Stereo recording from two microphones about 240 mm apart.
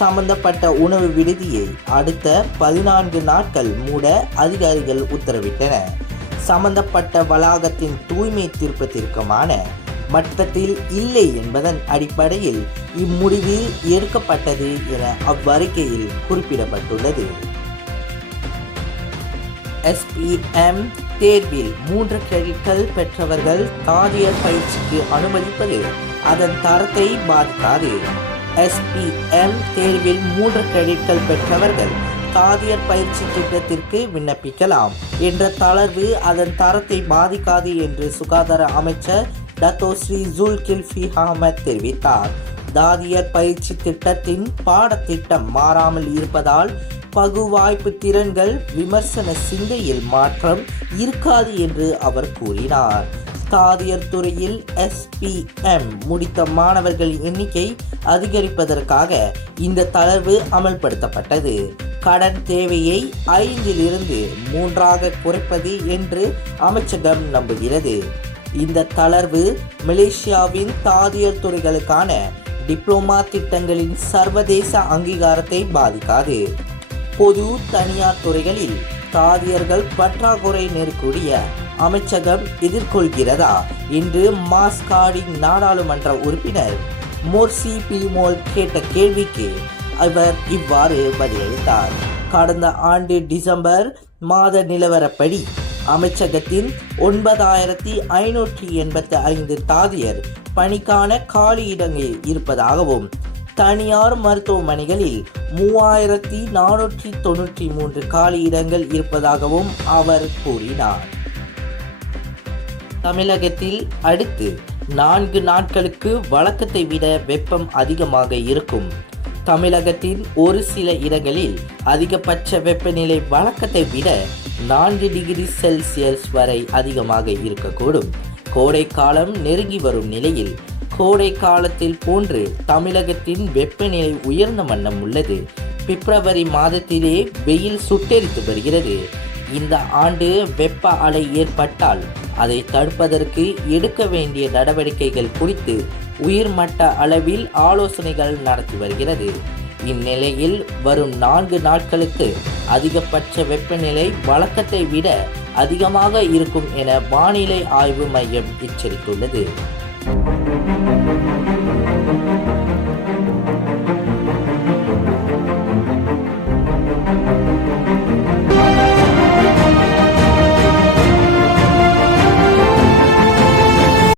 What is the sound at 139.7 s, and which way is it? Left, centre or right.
Speech, left.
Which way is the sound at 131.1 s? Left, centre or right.
Left.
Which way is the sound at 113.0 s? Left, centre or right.
Left.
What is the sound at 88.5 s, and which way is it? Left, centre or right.
Speech, left.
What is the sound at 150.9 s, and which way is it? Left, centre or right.
Speech, left.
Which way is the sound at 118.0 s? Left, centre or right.
Left.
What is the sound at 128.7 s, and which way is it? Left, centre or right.
Speech, left.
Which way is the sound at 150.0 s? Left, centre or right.
Left.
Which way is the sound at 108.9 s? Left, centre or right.
Left.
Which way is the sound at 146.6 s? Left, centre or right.
Left.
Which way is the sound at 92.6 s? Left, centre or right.
Left.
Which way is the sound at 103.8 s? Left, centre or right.
Left.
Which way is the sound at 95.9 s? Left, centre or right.
Left.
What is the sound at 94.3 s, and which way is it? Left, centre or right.
Speech, left.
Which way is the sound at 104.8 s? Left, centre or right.
Left.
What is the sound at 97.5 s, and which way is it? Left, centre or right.
Speech, left.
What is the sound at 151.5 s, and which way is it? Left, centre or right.
Speech, left.